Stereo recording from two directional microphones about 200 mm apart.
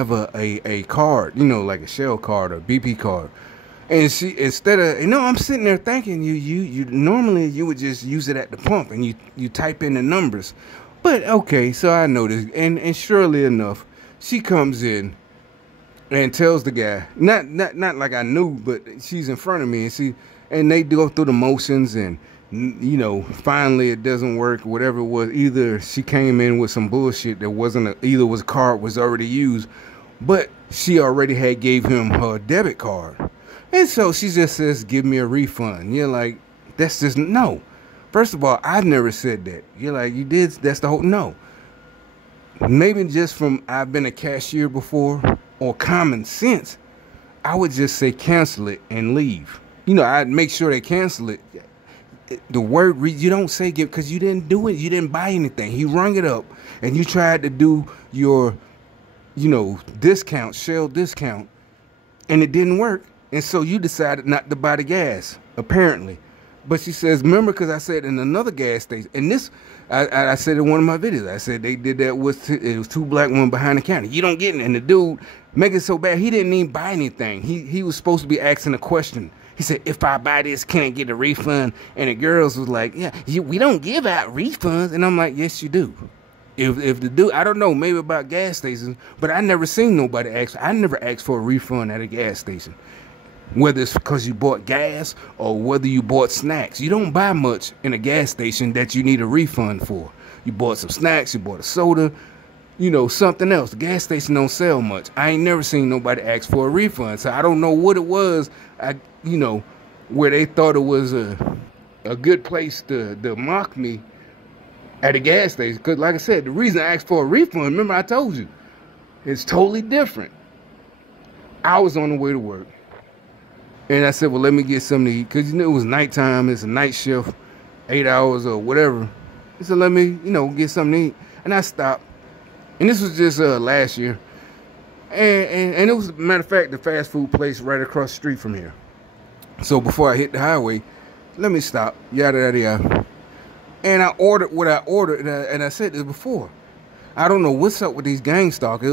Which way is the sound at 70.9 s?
20° right (ahead or behind).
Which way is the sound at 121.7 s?
30° right (ahead or behind).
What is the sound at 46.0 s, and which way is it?
Speech, 40° right (ahead or behind).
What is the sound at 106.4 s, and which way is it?
Speech, 30° right (ahead or behind).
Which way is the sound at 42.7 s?
20° right (ahead or behind).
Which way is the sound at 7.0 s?
35° right (ahead or behind).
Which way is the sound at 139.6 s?
25° right (ahead or behind).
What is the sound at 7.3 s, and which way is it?
Speech, 20° right (ahead or behind).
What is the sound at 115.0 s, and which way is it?
Speech, 20° right (ahead or behind).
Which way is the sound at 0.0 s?
25° right (ahead or behind).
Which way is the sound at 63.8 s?
20° right (ahead or behind).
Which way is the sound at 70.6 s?
40° right (ahead or behind).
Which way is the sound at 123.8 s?
20° right (ahead or behind).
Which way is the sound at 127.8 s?
20° right (ahead or behind).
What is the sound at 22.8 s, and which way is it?
Speech, 20° right (ahead or behind).